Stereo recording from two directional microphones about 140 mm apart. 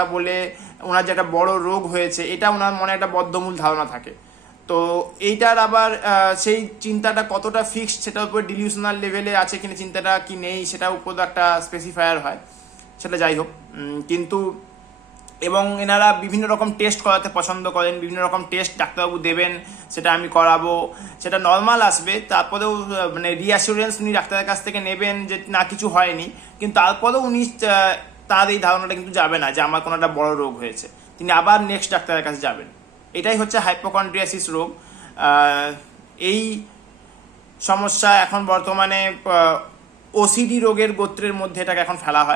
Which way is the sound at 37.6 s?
15° left (ahead or behind).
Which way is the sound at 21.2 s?
15° left (ahead or behind).